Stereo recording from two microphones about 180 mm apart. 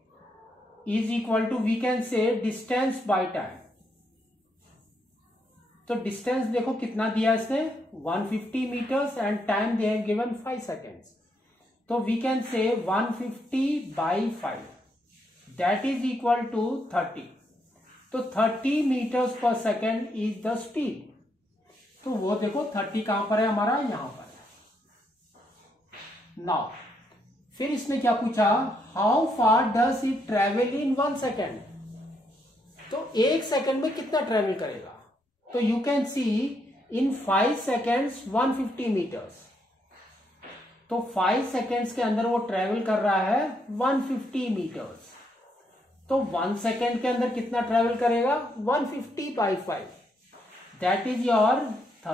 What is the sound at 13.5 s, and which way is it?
A woman's voice, 5° left (ahead or behind).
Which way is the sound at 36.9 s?
10° left (ahead or behind).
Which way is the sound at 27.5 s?
20° left (ahead or behind).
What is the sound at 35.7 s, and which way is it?
A woman's voice, 20° left (ahead or behind).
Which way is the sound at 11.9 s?
5° left (ahead or behind).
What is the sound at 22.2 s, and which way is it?
A woman's voice, 15° left (ahead or behind).